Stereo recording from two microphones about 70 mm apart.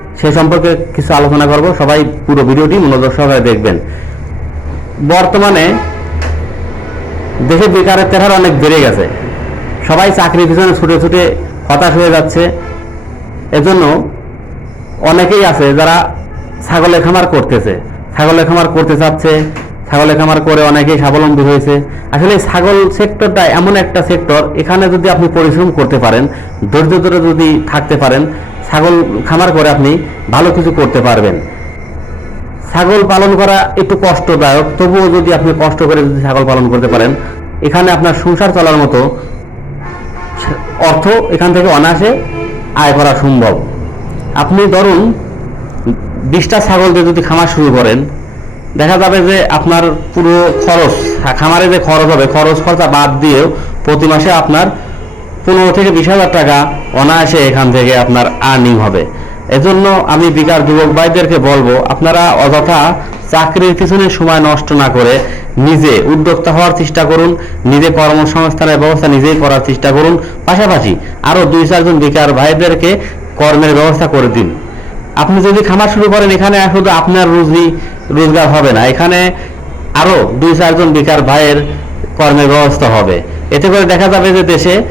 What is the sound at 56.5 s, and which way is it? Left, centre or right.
A man's voice, left.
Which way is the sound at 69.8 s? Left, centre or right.
Centre.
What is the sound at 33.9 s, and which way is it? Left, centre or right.
A man's voice, left.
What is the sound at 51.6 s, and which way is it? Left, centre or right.
A man's voice, left.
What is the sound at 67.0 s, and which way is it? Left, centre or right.
A man's voice, centre.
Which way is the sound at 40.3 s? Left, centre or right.
Left.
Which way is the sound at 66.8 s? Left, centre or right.
Left.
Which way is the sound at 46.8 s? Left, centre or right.
Left.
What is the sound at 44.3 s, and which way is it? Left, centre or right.
A man's voice, left.